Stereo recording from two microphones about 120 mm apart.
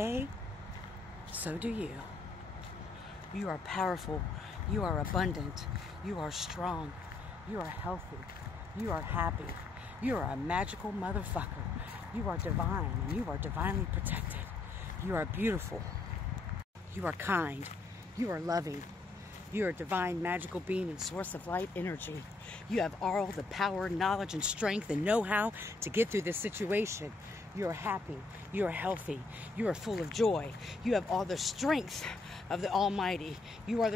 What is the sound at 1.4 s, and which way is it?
Speech, 15° right (ahead or behind).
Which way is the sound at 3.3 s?
Centre (ahead or behind).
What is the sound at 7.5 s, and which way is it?
Speech, 15° right (ahead or behind).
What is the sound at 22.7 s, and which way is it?
Speech, 5° left (ahead or behind).